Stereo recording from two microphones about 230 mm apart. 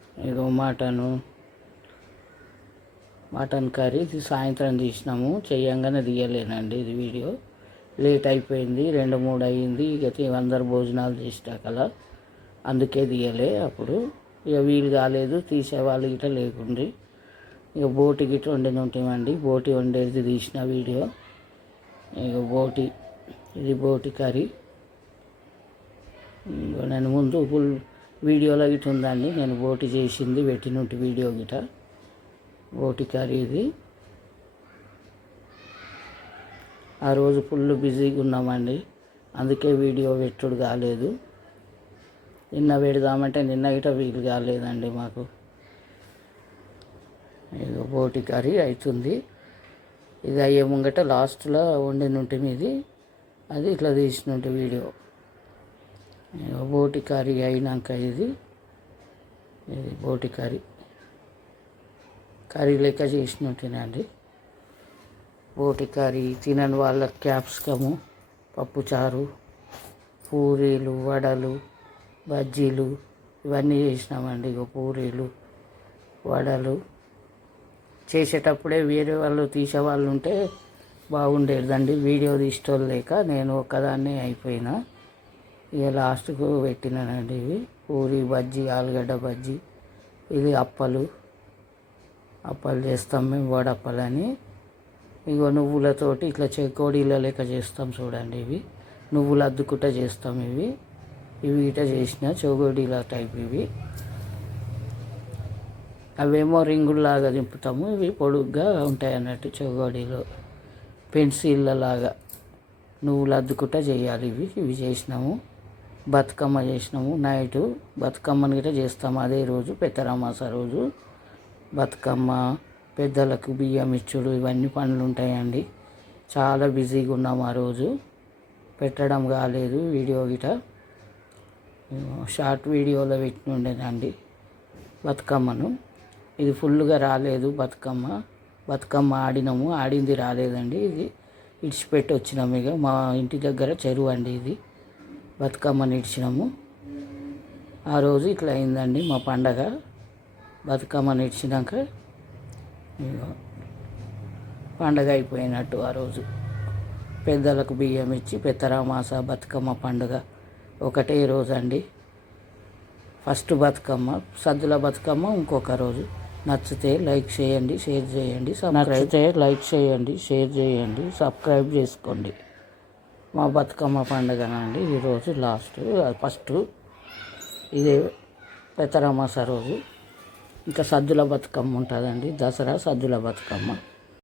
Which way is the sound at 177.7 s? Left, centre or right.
Centre.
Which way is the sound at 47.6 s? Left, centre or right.
Centre.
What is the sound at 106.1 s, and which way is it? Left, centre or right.
A man's voice, centre.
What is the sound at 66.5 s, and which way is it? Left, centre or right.
Speech, centre.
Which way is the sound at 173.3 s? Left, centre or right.
Centre.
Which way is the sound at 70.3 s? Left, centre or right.
Centre.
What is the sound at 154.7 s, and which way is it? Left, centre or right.
Speech, centre.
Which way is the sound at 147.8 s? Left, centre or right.
Centre.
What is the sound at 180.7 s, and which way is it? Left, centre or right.
Speech, centre.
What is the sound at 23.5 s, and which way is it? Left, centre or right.
Speech, centre.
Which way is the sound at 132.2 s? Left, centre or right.
Centre.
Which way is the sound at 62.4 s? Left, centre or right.
Centre.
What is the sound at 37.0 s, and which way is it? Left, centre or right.
Speech, centre.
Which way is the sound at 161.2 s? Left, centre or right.
Centre.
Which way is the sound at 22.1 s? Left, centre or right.
Centre.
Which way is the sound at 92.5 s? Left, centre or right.
Centre.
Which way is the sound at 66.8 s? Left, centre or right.
Centre.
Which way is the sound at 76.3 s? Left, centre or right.
Centre.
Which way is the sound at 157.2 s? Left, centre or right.
Centre.